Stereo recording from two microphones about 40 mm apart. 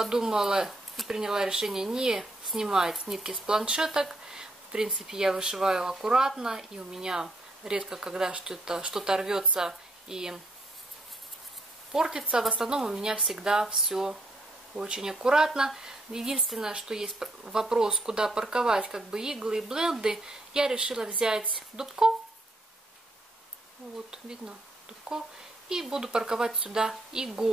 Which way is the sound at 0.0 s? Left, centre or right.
Centre.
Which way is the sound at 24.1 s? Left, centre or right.
Centre.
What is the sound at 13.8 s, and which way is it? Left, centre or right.
A woman's voice, centre.